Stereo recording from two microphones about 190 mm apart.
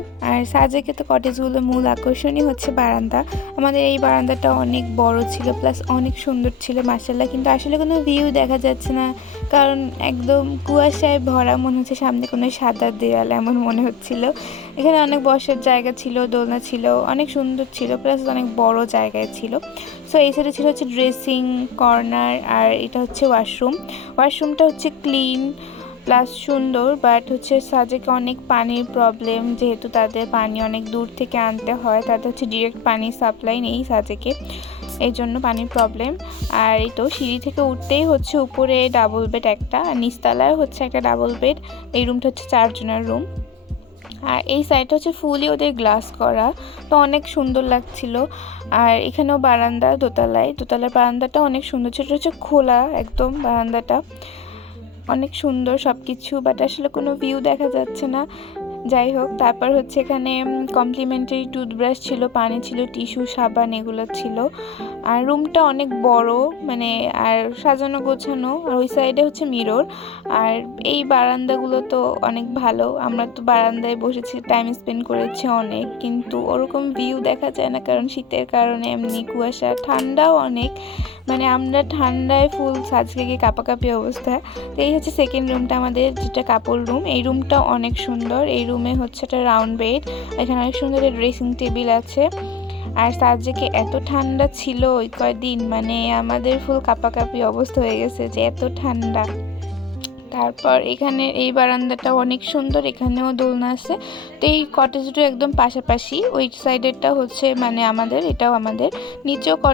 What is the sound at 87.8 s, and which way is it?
Speech, 30° left (ahead or behind).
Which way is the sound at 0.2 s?
40° left (ahead or behind).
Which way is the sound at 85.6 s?
30° left (ahead or behind).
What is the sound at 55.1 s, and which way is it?
Speech, 30° left (ahead or behind).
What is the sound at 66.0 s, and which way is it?
A woman's voice, 30° left (ahead or behind).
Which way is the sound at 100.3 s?
25° left (ahead or behind).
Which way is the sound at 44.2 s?
30° left (ahead or behind).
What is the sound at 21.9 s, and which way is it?
Speech, 35° left (ahead or behind).